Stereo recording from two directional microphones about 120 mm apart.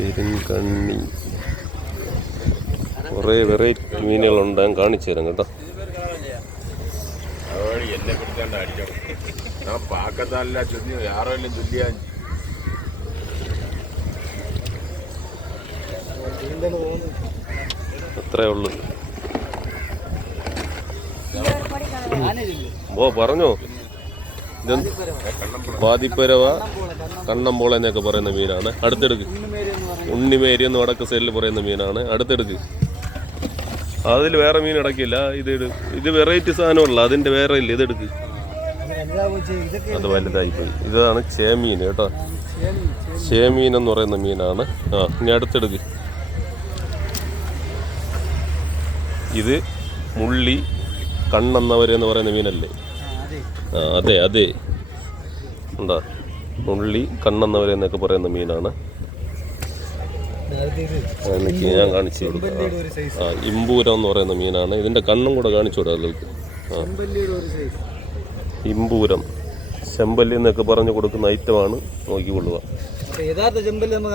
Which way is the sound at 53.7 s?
50° right (ahead or behind).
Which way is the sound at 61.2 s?
45° right (ahead or behind).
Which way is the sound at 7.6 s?
10° right (ahead or behind).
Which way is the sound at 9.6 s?
15° right (ahead or behind).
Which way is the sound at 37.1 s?
Centre (ahead or behind).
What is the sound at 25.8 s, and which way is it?
Speech, 40° right (ahead or behind).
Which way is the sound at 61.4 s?
30° right (ahead or behind).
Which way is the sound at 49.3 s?
5° right (ahead or behind).